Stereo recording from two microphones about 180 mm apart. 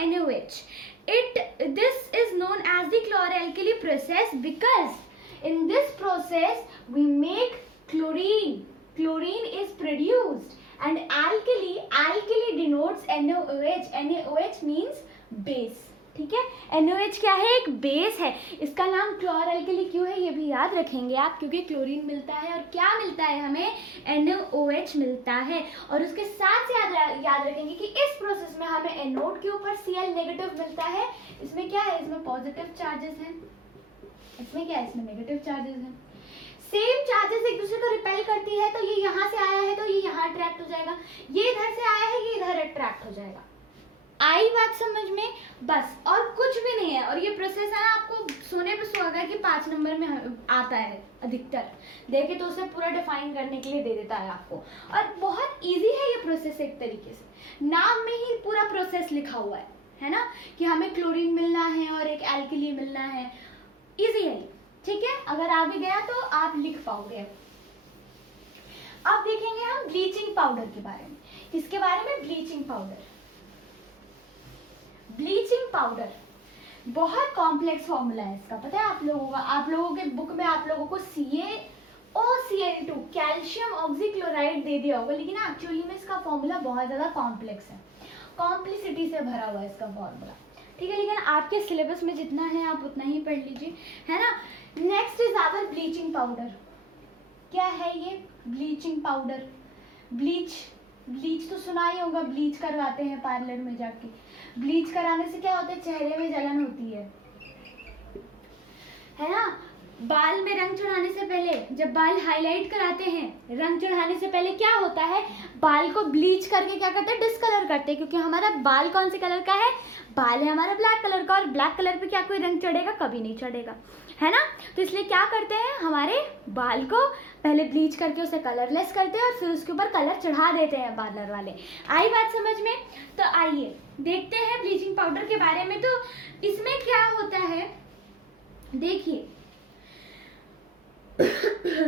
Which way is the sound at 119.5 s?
10° left (ahead or behind).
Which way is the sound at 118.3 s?
20° right (ahead or behind).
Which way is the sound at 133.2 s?
60° right (ahead or behind).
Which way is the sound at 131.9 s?
15° right (ahead or behind).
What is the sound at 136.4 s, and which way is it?
Speech, 60° right (ahead or behind).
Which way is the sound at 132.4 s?
40° right (ahead or behind).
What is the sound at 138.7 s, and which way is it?
Speech, 60° right (ahead or behind).